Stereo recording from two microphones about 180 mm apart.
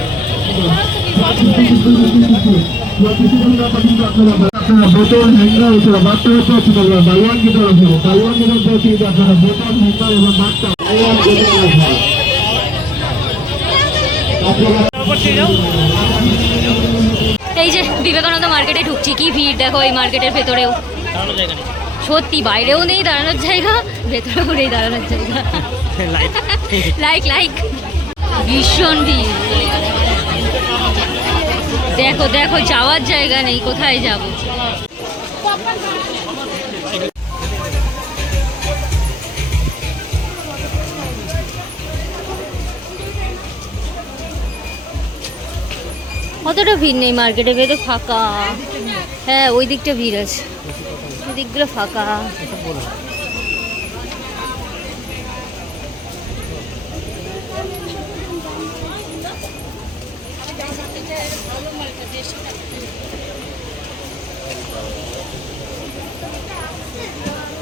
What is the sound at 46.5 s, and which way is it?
Speech, 20° right (ahead or behind).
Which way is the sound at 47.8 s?
20° right (ahead or behind).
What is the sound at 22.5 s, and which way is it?
A woman's voice, 15° right (ahead or behind).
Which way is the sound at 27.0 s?
5° left (ahead or behind).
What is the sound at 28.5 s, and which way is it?
A woman's voice, centre (ahead or behind).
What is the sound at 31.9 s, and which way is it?
A woman's voice, centre (ahead or behind).